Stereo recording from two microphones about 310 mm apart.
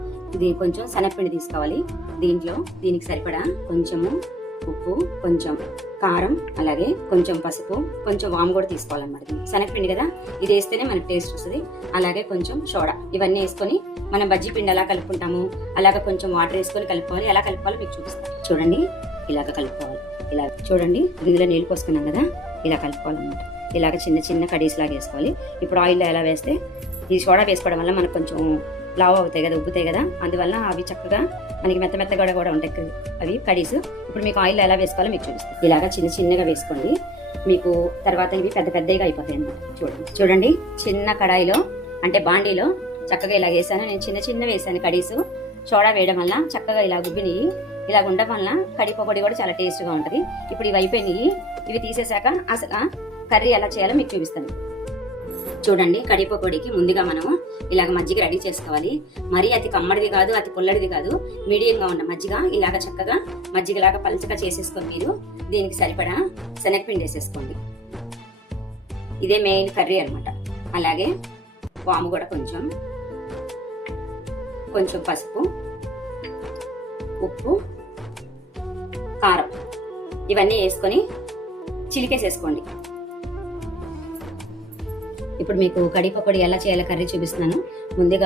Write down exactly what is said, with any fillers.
ఇది కొంచెం శనగపిండి తీసుకోవాలి. దీంట్లో దీనికి సరిపడా కొంచెము ఉప్పు, కొంచెం కారం, అలాగే కొంచెం పసుపు, కొంచెం వాము కూడా తీసుకోవాలన్నమాట. శనగపిండి కదా, ఇది వేస్తేనే మనకి టేస్ట్ వస్తుంది. అలాగే కొంచెం సోడా, ఇవన్నీ వేసుకొని మనం బజ్జీ పిండి ఎలా కలుపుకుంటాము అలాగే కొంచెం వాటర్ వేసుకొని కలుపుకోవాలి. ఎలా కలుపుకోవాలో మీకు చూపిస్తాను. చూడండి, ఇలాగ కలుపుకోవాలి. ఇలా చూడండి, గిన్నెలో నీళ్ళు పోసుకున్నాం కదా, ఇలా కలుపుకోవాలన్నమాట. ఇలాగ చిన్న చిన్న కడీస్ లాగా వేసుకోవాలి. ఇప్పుడు ఆయిల్లో ఎలా వేస్తే ఈ సోడా వేసుకోవడం వల్ల మనకు కొంచెం లావు అవుతాయి కదా, ఉబ్బుతాయి కదా, అందువల్ల అవి చక్కగా మనకి మెత్త మెత్తగా కూడా ఉంటాయి అవి కడీస్. ఇప్పుడు మీకు ఆయిల్ ఎలా వేసుకోవాలో మీకు చూపిస్తాను. ఇలాగా చిన్న చిన్నగా వేసుకోండి, మీకు తర్వాత ఇవి పెద్ద పెద్దగా అయిపోతాయి అన్నమాట. చూడండి చూడండి చిన్న కడాయిలో అంటే బాండీలో చక్కగా ఇలా వేసాను. నేను చిన్న చిన్న వేసాను కడీస్. సోడా వేయడం వల్ల చక్కగా ఇలా గుబ్బినియి. ఇలా ఉండడం వల్ల కడి పకోడీ కూడా చాలా టేస్ట్గా ఉంటుంది. ఇప్పుడు ఇవి అయిపోయినాయి. ఇవి తీసేసాక అసలు కర్రీ ఎలా చేయాలో మీకు చూపిస్తాను. చూడండి, కడి పకోడీకి ముందుగా మనము ఇలాగ మజ్జిగ రెడీ చేసుకోవాలి. మరీ అతి కమ్మడిది కాదు, అతి పుల్లడిది కాదు, మీడియంగా ఉన్న మజ్జిగ ఇలాగ చక్కగా మజ్జిగలాగా పలుచగా చేసేసుకొని మీరు దీనికి సరిపడా శనగపిండి వేసేసుకోండి. ఇదే మెయిన్ కర్రీ అనమాట. అలాగే వాము కూడా కొంచెం, కొంచెం పసుపు, ఉప్పు, కారం ఇవన్నీ వేసుకొని చిలికేసేసుకోండి. ఇప్పుడు మీకు కడి పకోడీ ఎలా చేయాలో కర్రీ చూపిస్తున్నాను. ముందుగా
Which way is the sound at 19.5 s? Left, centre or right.
Centre.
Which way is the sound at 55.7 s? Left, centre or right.
Centre.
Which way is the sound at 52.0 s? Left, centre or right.
Centre.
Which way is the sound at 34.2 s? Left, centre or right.
Left.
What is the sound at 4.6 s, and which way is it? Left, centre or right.
Speech, centre.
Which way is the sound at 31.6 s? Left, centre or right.
Left.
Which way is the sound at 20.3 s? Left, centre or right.
Left.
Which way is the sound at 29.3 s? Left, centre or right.
Left.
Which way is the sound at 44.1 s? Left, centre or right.
Centre.